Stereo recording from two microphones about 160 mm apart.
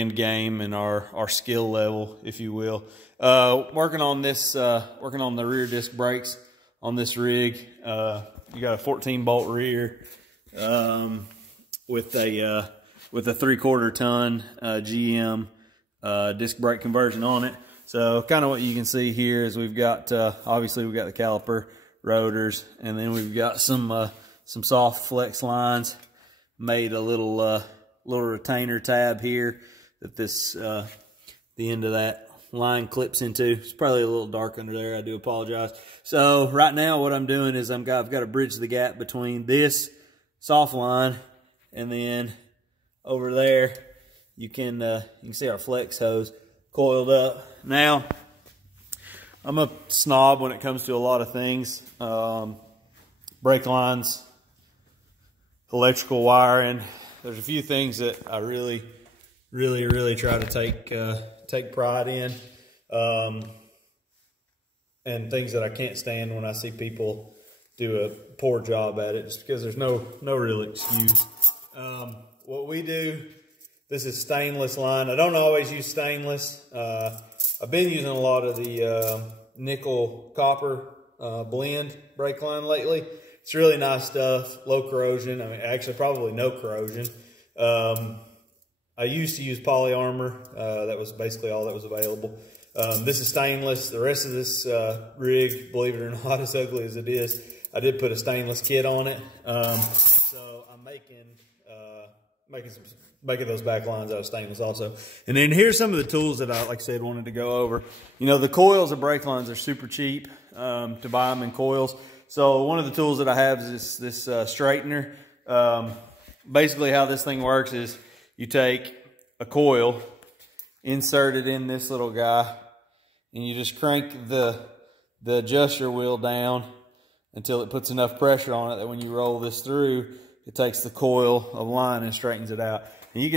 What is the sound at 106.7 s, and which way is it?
A man's voice, 25° right (ahead or behind).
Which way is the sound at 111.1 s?
15° right (ahead or behind).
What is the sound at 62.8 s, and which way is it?
Mantra, 20° right (ahead or behind).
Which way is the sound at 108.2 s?
25° right (ahead or behind).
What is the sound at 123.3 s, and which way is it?
Speech, 35° right (ahead or behind).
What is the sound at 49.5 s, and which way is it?
Speech, 25° right (ahead or behind).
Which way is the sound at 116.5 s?
10° right (ahead or behind).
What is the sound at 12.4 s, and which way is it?
Speech, 40° right (ahead or behind).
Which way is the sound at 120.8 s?
20° right (ahead or behind).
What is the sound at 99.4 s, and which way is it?
Cutlery, 30° right (ahead or behind).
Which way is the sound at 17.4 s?
15° right (ahead or behind).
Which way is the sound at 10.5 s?
90° right.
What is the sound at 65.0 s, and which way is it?
Speech, 20° right (ahead or behind).